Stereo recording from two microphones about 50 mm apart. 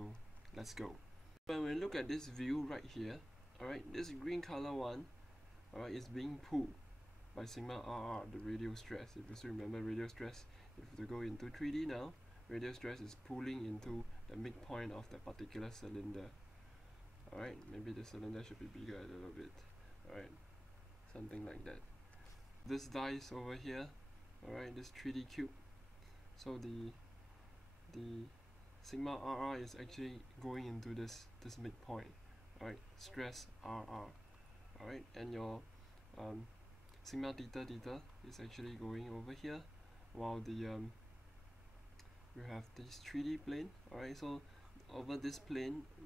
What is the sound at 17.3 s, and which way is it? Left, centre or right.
Speech, centre.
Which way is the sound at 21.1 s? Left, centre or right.
Left.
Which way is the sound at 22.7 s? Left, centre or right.
Centre.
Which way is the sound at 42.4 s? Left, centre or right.
Centre.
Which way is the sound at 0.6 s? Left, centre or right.
Centre.